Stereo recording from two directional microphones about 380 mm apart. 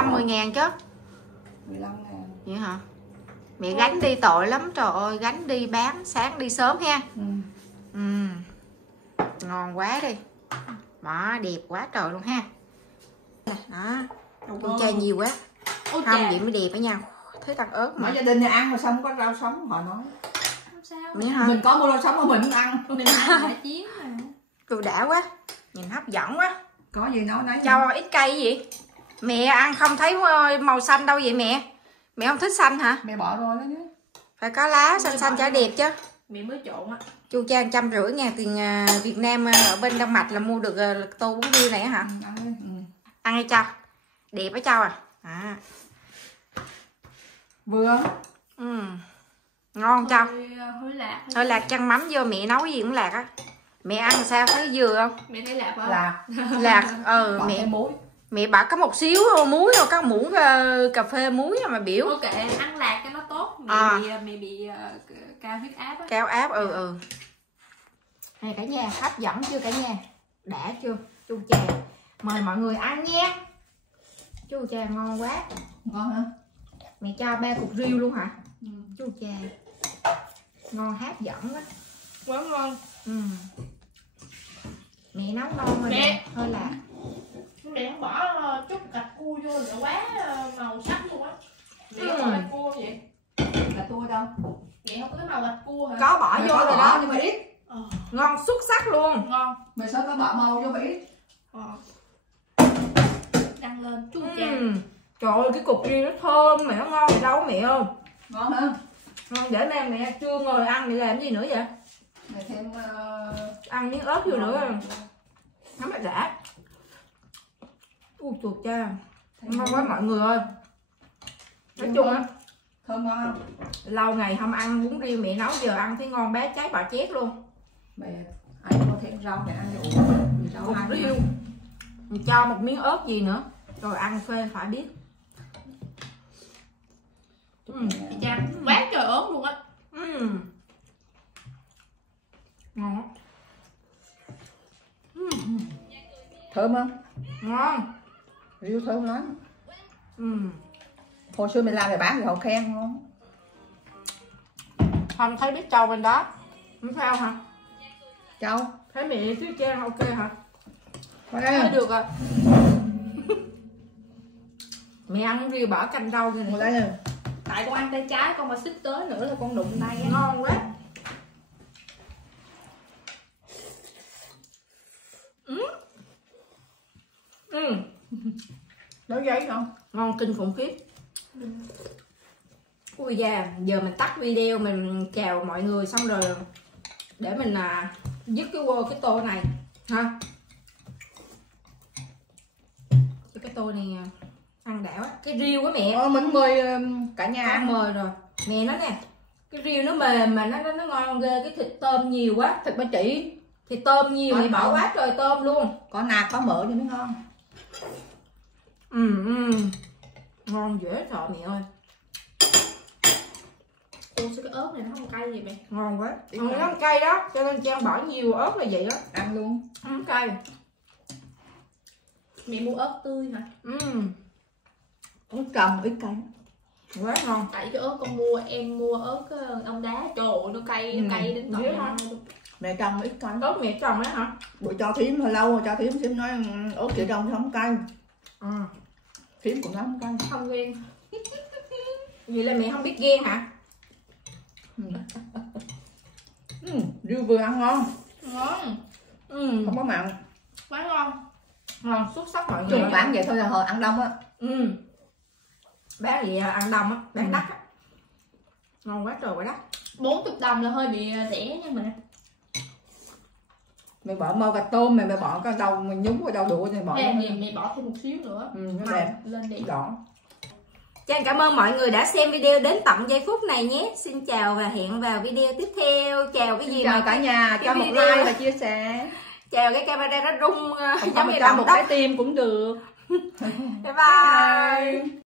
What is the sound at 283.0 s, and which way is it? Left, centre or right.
A woman's voice, centre.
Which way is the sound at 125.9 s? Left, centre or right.
Centre.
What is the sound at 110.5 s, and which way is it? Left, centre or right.
A woman's voice, centre.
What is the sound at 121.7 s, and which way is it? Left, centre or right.
Speech, centre.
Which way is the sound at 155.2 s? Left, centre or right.
Centre.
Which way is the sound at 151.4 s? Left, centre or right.
Centre.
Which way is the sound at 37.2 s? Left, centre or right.
Centre.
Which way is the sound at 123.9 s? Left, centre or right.
Centre.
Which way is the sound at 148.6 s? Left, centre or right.
Centre.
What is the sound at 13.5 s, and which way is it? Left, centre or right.
A woman's voice, centre.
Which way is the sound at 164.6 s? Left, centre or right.
Centre.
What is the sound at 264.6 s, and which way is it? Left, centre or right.
Speech, centre.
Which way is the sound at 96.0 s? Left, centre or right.
Centre.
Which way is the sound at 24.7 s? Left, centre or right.
Centre.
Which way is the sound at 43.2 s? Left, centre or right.
Centre.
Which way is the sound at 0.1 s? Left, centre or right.
Centre.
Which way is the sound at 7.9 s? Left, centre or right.
Centre.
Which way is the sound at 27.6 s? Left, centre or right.
Centre.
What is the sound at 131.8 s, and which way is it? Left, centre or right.
A woman's voice, centre.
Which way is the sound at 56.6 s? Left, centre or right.
Centre.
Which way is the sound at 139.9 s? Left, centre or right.
Centre.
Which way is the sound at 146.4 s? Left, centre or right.
Centre.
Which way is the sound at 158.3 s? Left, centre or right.
Centre.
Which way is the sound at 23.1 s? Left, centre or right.
Centre.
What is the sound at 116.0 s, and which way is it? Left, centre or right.
A woman's voice, centre.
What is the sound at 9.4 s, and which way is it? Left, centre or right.
A woman's voice, centre.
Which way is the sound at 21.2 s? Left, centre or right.
Centre.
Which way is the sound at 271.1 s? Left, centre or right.
Centre.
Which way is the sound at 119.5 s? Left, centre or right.
Centre.